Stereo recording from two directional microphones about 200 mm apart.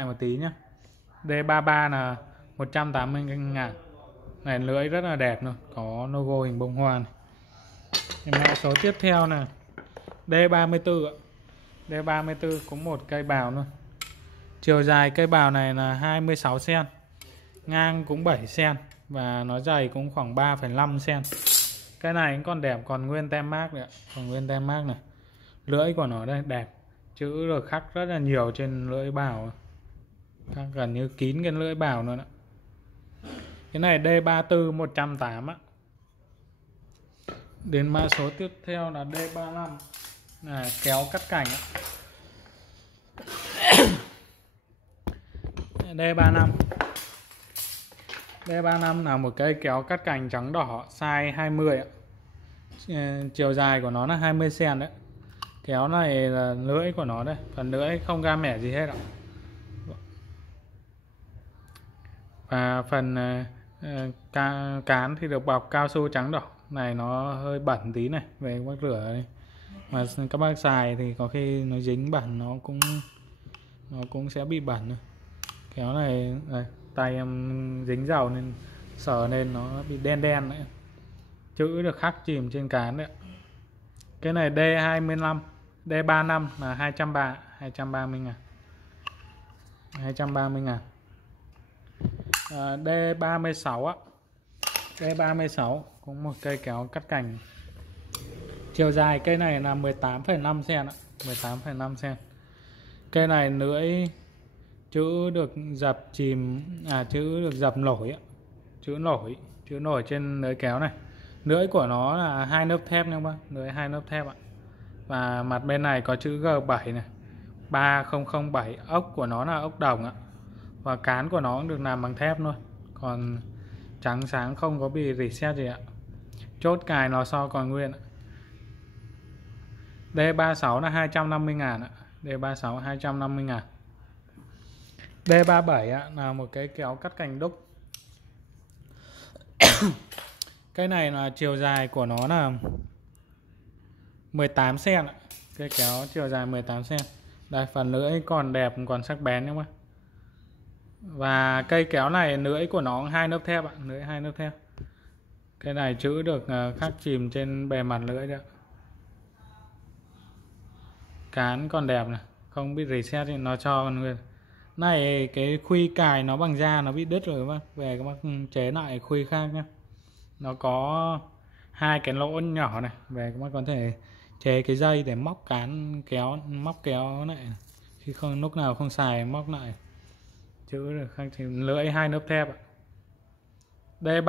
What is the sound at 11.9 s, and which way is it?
Speech, 10° right (ahead or behind).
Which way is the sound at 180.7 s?
10° right (ahead or behind).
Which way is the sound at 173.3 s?
25° right (ahead or behind).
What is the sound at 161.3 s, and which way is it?
Speech, centre (ahead or behind).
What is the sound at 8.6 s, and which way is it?
Speech, 60° right (ahead or behind).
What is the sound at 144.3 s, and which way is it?
Speech, 35° right (ahead or behind).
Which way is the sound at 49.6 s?
Centre (ahead or behind).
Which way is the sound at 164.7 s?
25° right (ahead or behind).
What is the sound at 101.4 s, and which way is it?
Speech, centre (ahead or behind).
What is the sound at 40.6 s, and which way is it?
Speech, 15° right (ahead or behind).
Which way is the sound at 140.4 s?
30° right (ahead or behind).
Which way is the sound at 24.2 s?
25° right (ahead or behind).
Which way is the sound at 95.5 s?
35° right (ahead or behind).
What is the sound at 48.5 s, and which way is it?
Speech, 60° right (ahead or behind).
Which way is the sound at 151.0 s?
Centre (ahead or behind).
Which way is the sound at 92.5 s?
25° right (ahead or behind).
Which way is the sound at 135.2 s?
60° right (ahead or behind).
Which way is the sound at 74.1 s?
30° right (ahead or behind).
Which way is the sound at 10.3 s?
40° right (ahead or behind).